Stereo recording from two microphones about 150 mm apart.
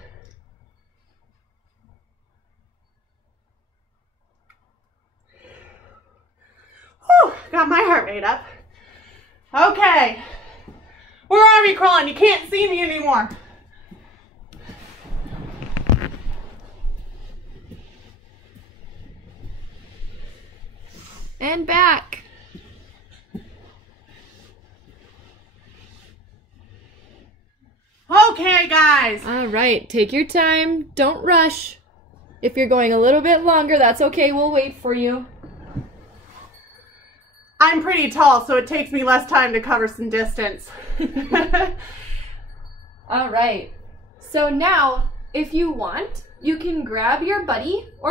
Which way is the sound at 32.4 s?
65° right (ahead or behind).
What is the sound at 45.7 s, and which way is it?
A woman's voice, 20° right (ahead or behind).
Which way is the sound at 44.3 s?
25° right (ahead or behind).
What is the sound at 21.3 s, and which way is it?
A woman's voice, 65° right (ahead or behind).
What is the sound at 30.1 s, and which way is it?
Speech, 90° right.